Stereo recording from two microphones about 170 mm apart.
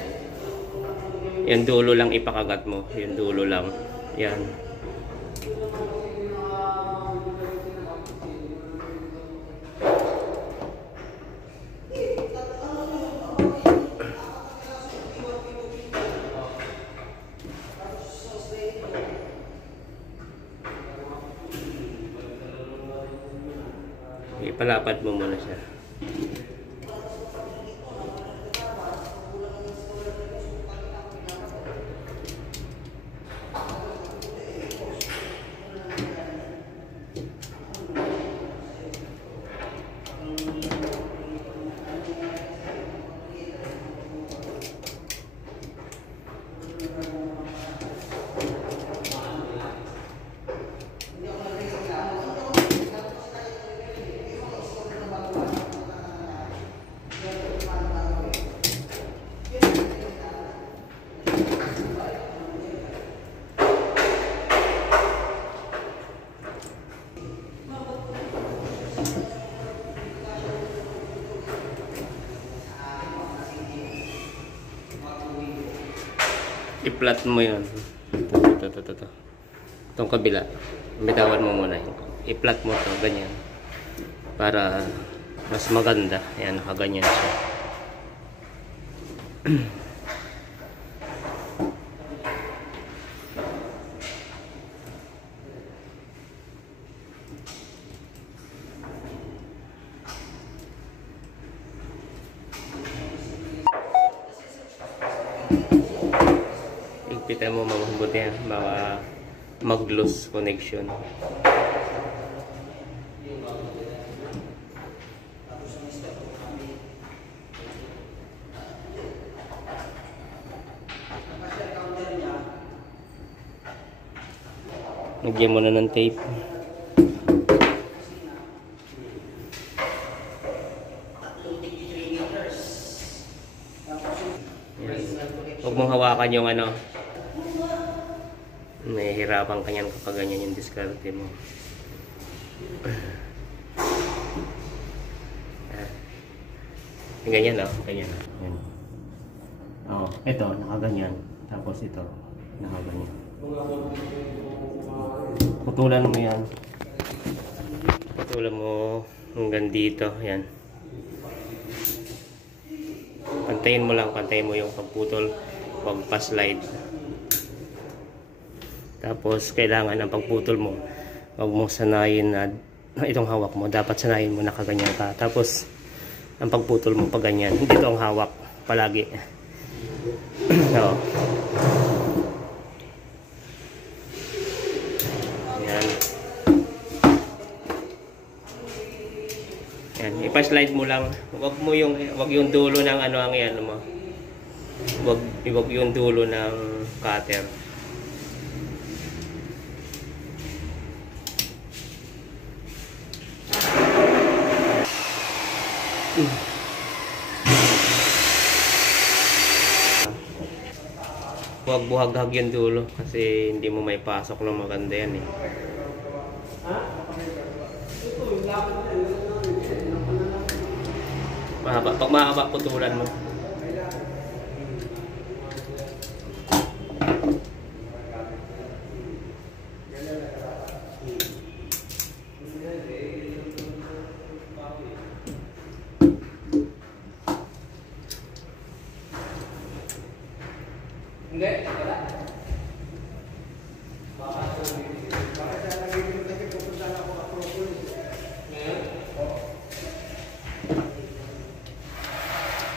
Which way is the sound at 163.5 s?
20° right (ahead or behind).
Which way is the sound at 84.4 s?
20° right (ahead or behind).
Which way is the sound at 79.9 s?
25° right (ahead or behind).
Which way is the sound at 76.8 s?
5° right (ahead or behind).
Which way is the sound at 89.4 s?
10° right (ahead or behind).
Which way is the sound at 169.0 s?
10° right (ahead or behind).